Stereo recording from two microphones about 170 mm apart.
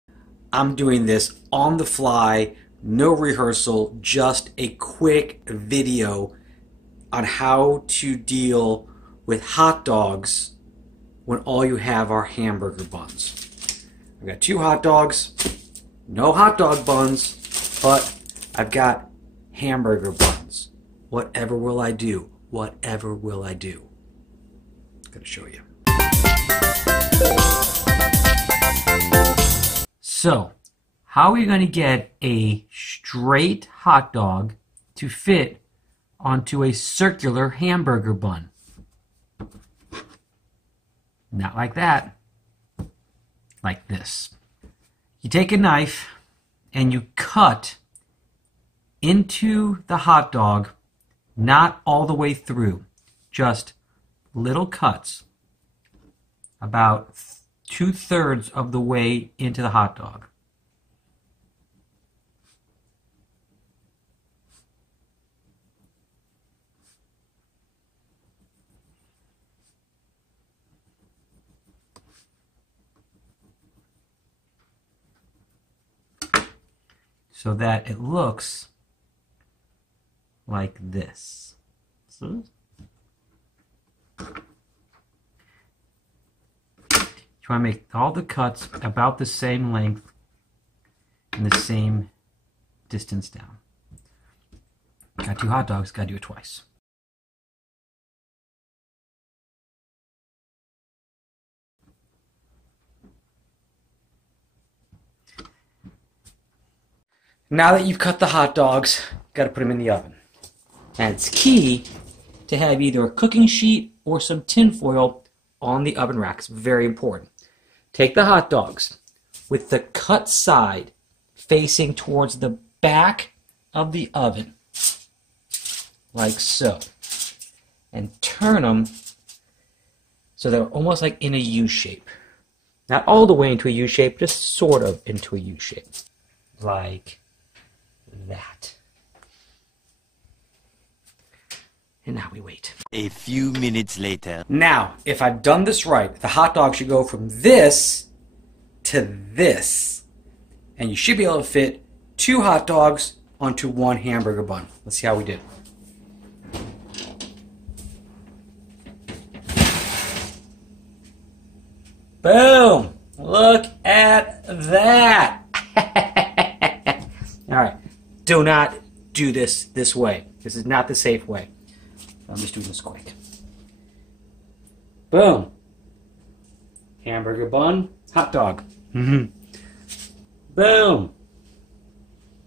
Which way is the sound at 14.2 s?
10° right (ahead or behind).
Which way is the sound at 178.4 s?
5° right (ahead or behind).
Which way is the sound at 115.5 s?
5° right (ahead or behind).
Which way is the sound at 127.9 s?
30° right (ahead or behind).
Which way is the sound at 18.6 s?
10° right (ahead or behind).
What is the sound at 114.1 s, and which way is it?
A man's voice, 30° right (ahead or behind).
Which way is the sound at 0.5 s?
Centre (ahead or behind).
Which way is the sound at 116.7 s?
15° right (ahead or behind).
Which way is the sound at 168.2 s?
Centre (ahead or behind).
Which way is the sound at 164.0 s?
40° right (ahead or behind).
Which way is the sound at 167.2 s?
15° right (ahead or behind).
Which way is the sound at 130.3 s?
25° right (ahead or behind).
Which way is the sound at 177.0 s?
40° right (ahead or behind).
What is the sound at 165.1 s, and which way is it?
Beatboxing, centre (ahead or behind).